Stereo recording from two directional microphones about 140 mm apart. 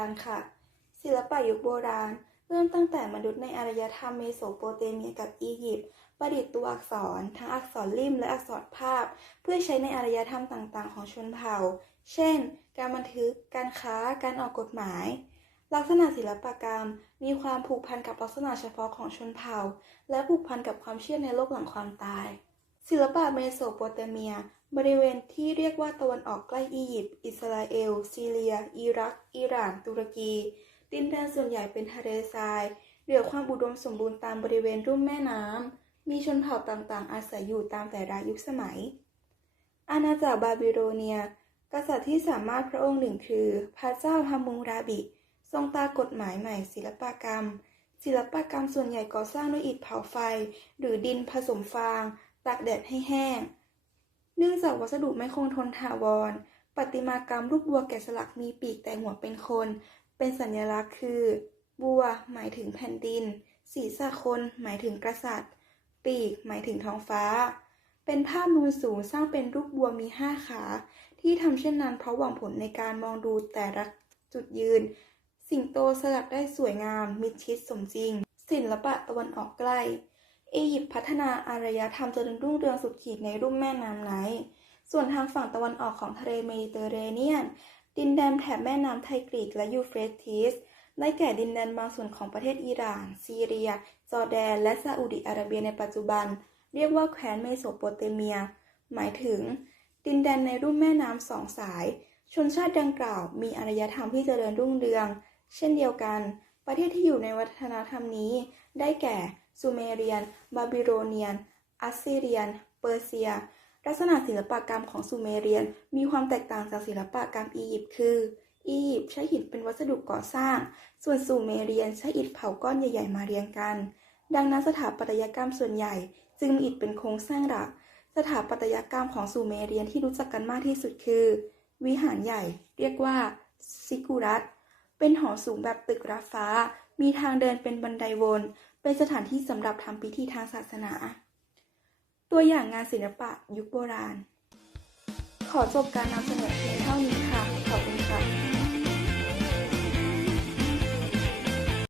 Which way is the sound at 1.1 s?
15° left (ahead or behind).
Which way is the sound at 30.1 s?
35° left (ahead or behind).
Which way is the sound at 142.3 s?
15° left (ahead or behind).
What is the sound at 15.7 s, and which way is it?
A woman's voice, 25° left (ahead or behind).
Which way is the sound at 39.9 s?
15° left (ahead or behind).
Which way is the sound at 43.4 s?
20° left (ahead or behind).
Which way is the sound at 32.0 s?
25° left (ahead or behind).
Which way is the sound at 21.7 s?
20° left (ahead or behind).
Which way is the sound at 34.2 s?
20° left (ahead or behind).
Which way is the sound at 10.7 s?
25° left (ahead or behind).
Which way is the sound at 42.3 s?
20° left (ahead or behind).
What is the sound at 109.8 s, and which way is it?
A woman's voice, 25° left (ahead or behind).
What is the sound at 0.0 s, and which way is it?
A woman's voice, 25° left (ahead or behind).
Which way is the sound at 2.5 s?
25° left (ahead or behind).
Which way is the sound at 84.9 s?
15° left (ahead or behind).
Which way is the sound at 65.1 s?
25° left (ahead or behind).